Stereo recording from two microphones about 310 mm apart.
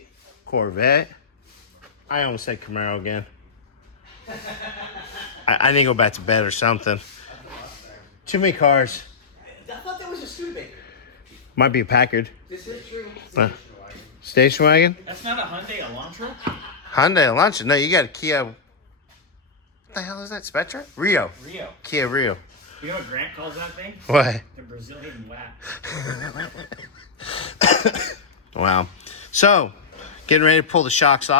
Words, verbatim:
Corvette. I almost said Camaro again. I, I need to go back to bed or something. Too many cars. I thought that was a Studebaker. Might be a Packard. This is true. Uh, station wagon? That's not a Hyundai Elantra? Hyundai Elantra? No, you got a Kia. What the hell is that? Spectra? Rio. Rio. Kia Rio. You know what Grant calls that thing? What? The Brazilian whack. Wow. So, getting ready to pull the shocks off.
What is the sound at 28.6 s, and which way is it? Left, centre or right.
Speech, left.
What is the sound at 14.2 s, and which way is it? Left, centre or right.
Speech, left.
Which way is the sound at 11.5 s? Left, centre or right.
Left.